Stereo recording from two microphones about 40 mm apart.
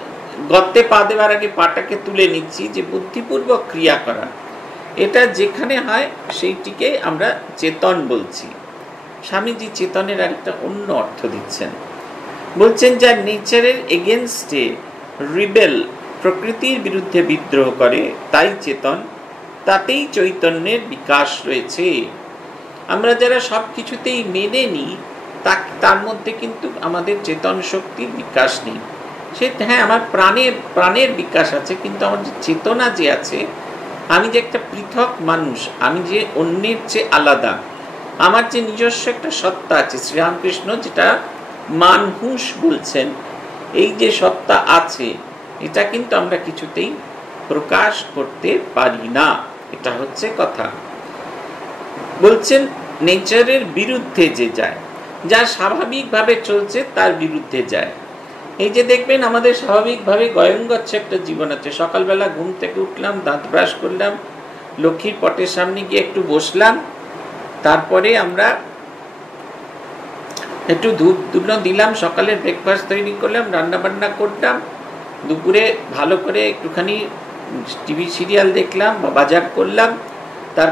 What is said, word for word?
গর্তে পা দেওয়ার আগে পাটাকে তুলে নিচ্ছি, যে বুদ্ধিপূর্বক ক্রিয়া করা, এটা যেখানে হয় সেইটিকে আমরা চেতন বলছি। স্বামীজি চেতনের একটা অন্য অর্থ দিচ্ছেন, বলছেন যার নেচারের এগেনস্টে রিবেল, প্রকৃতির বিরুদ্ধে বিদ্রোহ করে, তাই চেতন, তাতেই চৈতন্যের বিকাশ রয়েছে। আমরা যারা সব কিছুতেই মেনে নিই, তা তার মধ্যে কিন্তু আমাদের চেতন শক্তির বিকাশ নেই। সে হ্যাঁ আমার প্রাণের প্রাণের বিকাশ আছে, কিন্তু আমার যে চেতনা যে আছে, আমি যে একটা পৃথক মানুষ, আমি যে অন্যের চেয়ে আলাদা, আমার যে নিজস্ব একটা সত্তা আছে, শ্রীরামকৃষ্ণ যেটা মানহুস বলছেন, এই যে সত্তা আছে, এটা কিন্তু আমরা কিছুতেই প্রকাশ করতে পারি না। এটা হচ্ছে কথা। বলছেন নেচারের বিরুদ্ধে যে যায়, যা স্বাভাবিকভাবে চলছে তার বিরুদ্ধে যায়। এই যে দেখবেন আমাদের স্বাভাবিকভাবে গয়ঙ্গচ্ছ একটা জীবন আছে, সকালবেলা ঘুম থেকে উঠলাম, দাঁত ব্রাশ করলাম, লক্ষ্মীর পটের সামনে গিয়ে একটু বসলাম, তারপরে আমরা একটু ধূপ ধুনো দিলাম, সকালের ব্রেকফাস্ট তৈরি করলাম, রান্না বান্না করলাম, দুপুরে ভালো করে একটুখানি টিভি সিরিয়াল দেখলাম বা বাজার করলাম,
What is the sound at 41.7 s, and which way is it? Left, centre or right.
Speech, centre.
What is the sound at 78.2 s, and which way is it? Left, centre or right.
A man's voice, centre.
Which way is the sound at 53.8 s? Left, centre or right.
Centre.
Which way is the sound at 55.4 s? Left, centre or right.
Centre.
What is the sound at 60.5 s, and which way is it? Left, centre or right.
A man's voice, centre.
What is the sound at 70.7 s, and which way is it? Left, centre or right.
A man's voice, centre.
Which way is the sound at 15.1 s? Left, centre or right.
Centre.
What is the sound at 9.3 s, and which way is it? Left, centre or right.
Speech, centre.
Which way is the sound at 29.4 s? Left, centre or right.
Centre.